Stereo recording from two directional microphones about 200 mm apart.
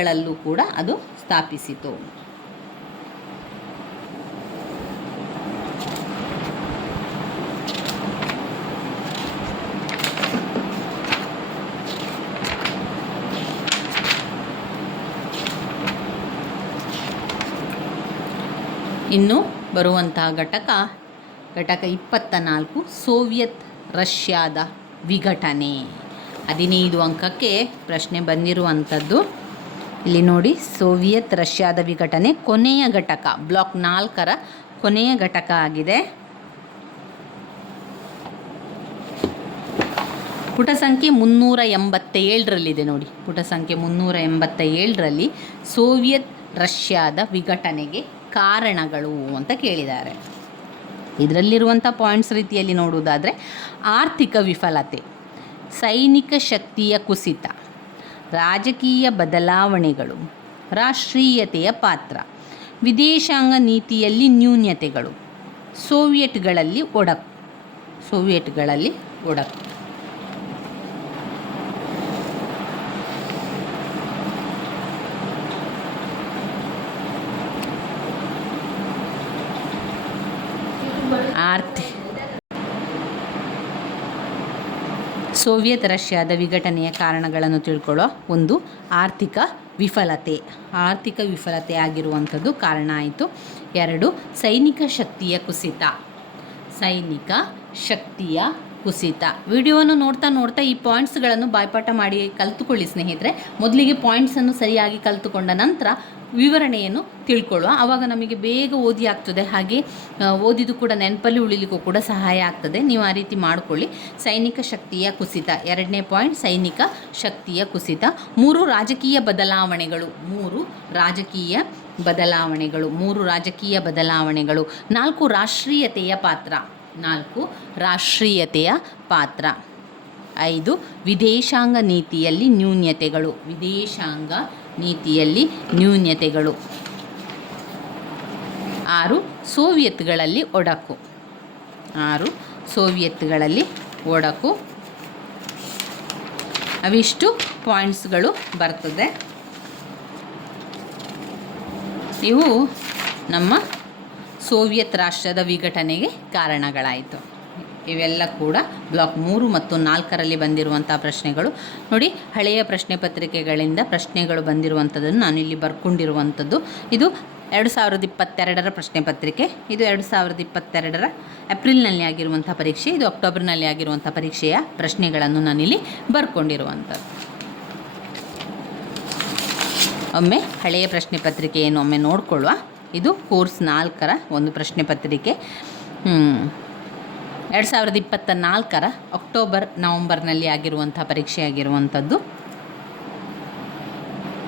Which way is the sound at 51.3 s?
55° left (ahead or behind).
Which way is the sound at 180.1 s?
55° left (ahead or behind).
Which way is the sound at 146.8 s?
55° left (ahead or behind).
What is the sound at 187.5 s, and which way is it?
A woman's voice, 60° left (ahead or behind).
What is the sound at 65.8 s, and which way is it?
A woman's voice, 50° left (ahead or behind).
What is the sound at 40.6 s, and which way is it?
A woman's voice, 60° left (ahead or behind).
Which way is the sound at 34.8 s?
60° left (ahead or behind).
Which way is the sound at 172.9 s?
60° left (ahead or behind).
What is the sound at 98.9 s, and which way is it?
A woman's voice, 55° left (ahead or behind).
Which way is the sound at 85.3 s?
55° left (ahead or behind).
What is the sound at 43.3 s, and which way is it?
A woman's voice, 55° left (ahead or behind).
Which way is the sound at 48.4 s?
60° left (ahead or behind).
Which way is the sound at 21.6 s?
50° left (ahead or behind).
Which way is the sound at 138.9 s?
60° left (ahead or behind).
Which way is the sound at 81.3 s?
60° left (ahead or behind).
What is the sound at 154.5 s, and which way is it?
A woman's voice, 50° left (ahead or behind).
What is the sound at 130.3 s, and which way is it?
A woman's voice, 55° left (ahead or behind).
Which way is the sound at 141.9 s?
60° left (ahead or behind).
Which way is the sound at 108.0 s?
55° left (ahead or behind).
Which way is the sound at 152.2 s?
55° left (ahead or behind).